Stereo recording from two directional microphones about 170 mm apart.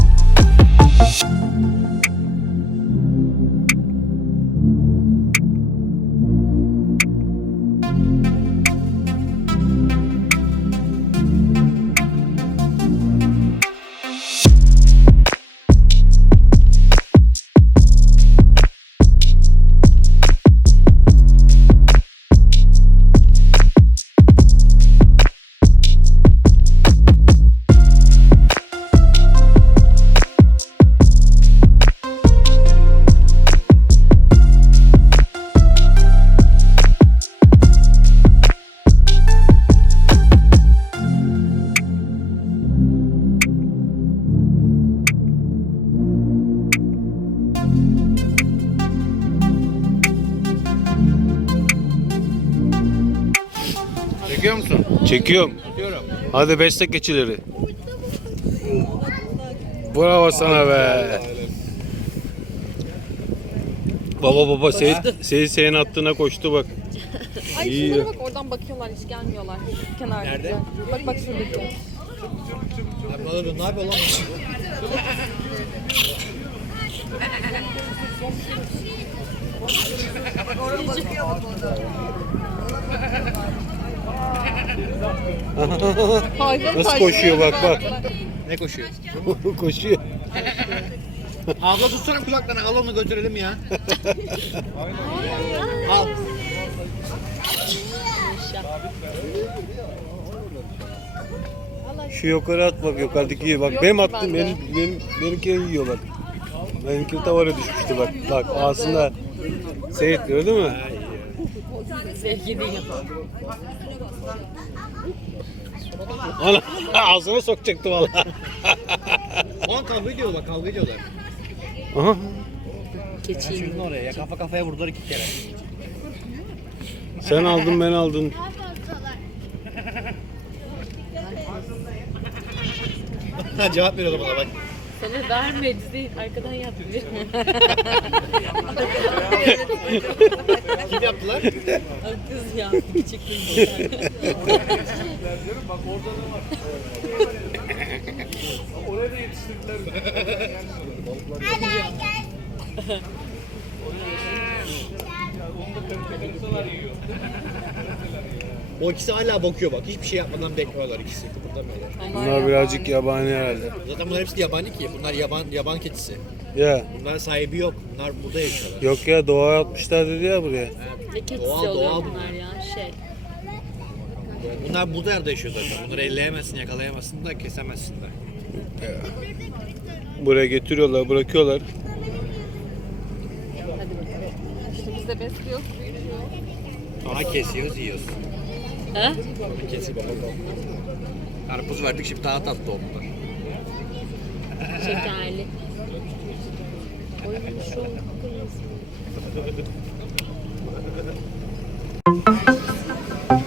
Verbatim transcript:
Çekiyor musun? Çekiyorum. Çekiyorum. Hadi besle keçileri. Bravo sana be. Baba baba Seyit, Seyit Seyit'in attığına koştu bak. Ay şunlara bak, oradan bakıyorlar, hiç gelmiyorlar. Kenarda. Nerede? Bak bak şuradaki. Abi alırım, ne yapıyor lan? Orada bakıyor bak orada. Nasıl koşuyor bak bak. Ne koşuyor? Koşuyor. Abla tutsana kulaklarını, al onu götürelim ya. Al. Şu yukarı at bak, yukarıdaki yiyor bak. Benim attım, benim benim benimkini yiyor bak. Benimki tavara düşmüştü bak. Bak ağzında Seyit gördün mü? Sevgi değil. Ana ağzına sokacaktı valla. Ulan kavga ediyorlar, kavga ediyorlar. Aha. Keçi. Şunu oraya ya, kafa kafaya vurdular iki kere. Sen aldın, ben aldım. Cevap veriyorlar bana bak. Sana vermedi değil, arkadan yaptı. Kim yaptılar? Kız ya, küçük kız. Bak orada da var. Oraya da yetiştirdiler. O ikisi hala bakıyor bak. Hiçbir şey yapmadan bekliyorlar ikisi. Bunlar birazcık yabani herhalde. Zaten bunlar hepsi yabani ki. Bunlar yaban yaban keçisi. Ya. Bunlar sahibi yok. Bunlar burada yaşıyorlar. Yok ya, doğaya atmışlar dedi ya buraya. Ne keçisi doğal, oluyor doğal bunlar ya şey. Bunlar burada yerde yaşıyor zaten. Bunları elleyemezsin, yakalayamazsın da kesemezsin de. Ya. Buraya getiriyorlar, bırakıyorlar. Hadi bakalım. İşte biz de besliyoruz, büyütüyor. Aha kesiyoruz, yiyoruz. He? Kesiyor baba baba. Karpuz verdik, şimdi daha tatlı oldular. Şekerli. Oyun şu kırmızı.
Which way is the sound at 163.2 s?
70° right (ahead or behind).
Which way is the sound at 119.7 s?
85° right.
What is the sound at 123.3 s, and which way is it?
Speech, 65° right (ahead or behind).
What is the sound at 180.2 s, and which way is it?
Speech, 10° right (ahead or behind).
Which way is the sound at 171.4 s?
90° right.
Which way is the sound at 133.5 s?
40° right (ahead or behind).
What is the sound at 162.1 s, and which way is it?
Speech, 10° left (ahead or behind).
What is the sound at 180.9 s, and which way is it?
Speech, 5° right (ahead or behind).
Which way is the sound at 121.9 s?
15° right (ahead or behind).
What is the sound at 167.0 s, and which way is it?
Speech, 80° right.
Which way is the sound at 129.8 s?
50° right (ahead or behind).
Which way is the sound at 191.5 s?
85° right.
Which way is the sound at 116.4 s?
Centre (ahead or behind).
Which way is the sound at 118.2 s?
5° right (ahead or behind).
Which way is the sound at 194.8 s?
65° right (ahead or behind).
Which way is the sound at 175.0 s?
90° right.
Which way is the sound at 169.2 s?
15° right (ahead or behind).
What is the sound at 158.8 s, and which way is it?
Speech, 85° right.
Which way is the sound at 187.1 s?
50° right (ahead or behind).